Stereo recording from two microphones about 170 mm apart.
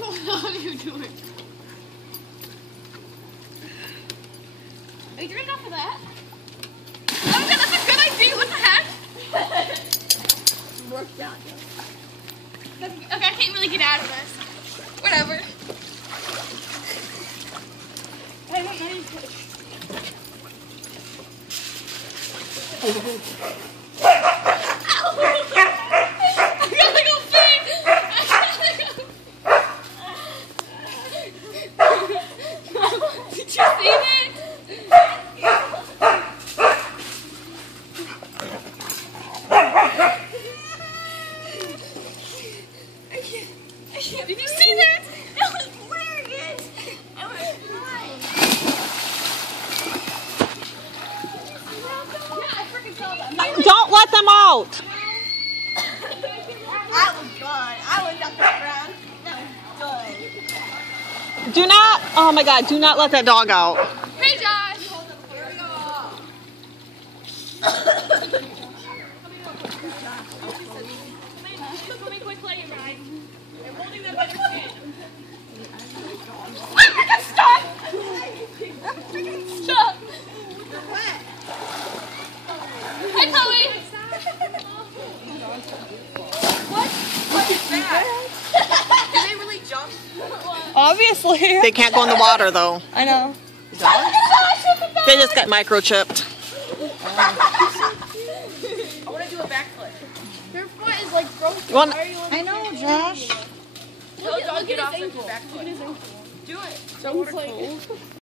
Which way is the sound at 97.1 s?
15° left (ahead or behind).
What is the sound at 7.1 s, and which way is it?
Splash, 5° right (ahead or behind).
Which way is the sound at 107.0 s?
30° left (ahead or behind).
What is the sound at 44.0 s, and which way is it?
A woman's voice, 30° left (ahead or behind).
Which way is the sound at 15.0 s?
25° left (ahead or behind).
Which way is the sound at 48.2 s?
25° left (ahead or behind).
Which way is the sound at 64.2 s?
Centre (ahead or behind).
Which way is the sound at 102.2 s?
30° right (ahead or behind).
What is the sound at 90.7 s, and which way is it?
A woman's voice, 45° left (ahead or behind).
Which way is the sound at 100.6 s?
55° right (ahead or behind).